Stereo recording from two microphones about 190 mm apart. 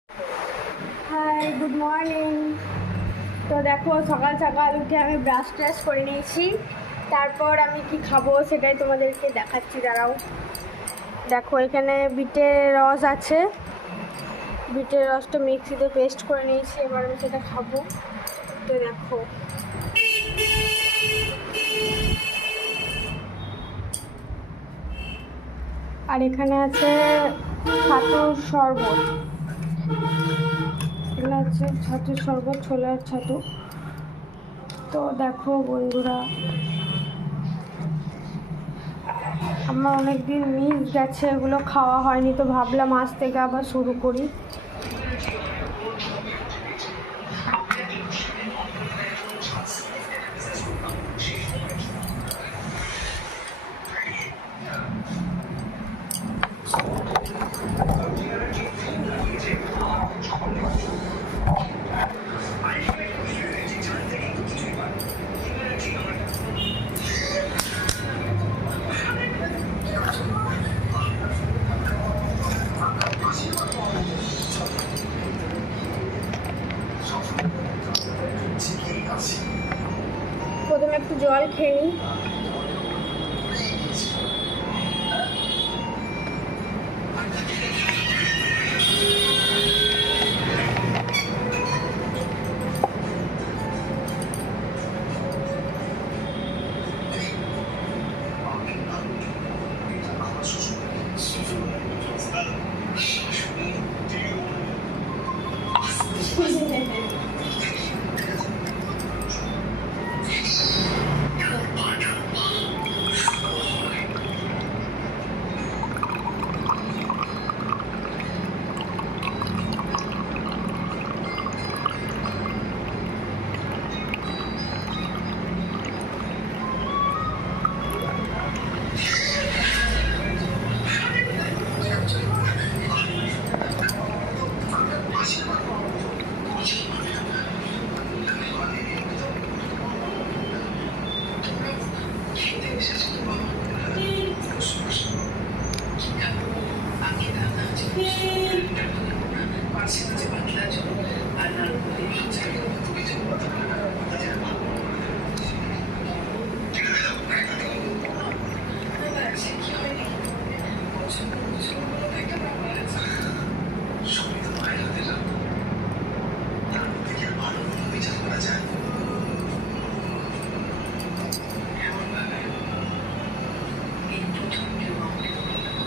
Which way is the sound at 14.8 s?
5° left (ahead or behind).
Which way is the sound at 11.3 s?
Centre (ahead or behind).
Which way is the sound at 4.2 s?
25° left (ahead or behind).